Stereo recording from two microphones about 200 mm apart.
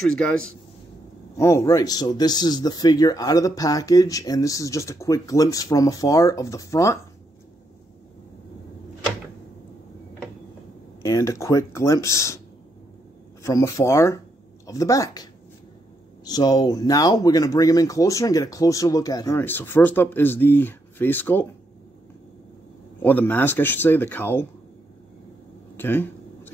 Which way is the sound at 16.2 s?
20° left (ahead or behind).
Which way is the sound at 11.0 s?
15° left (ahead or behind).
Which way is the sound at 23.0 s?
10° left (ahead or behind).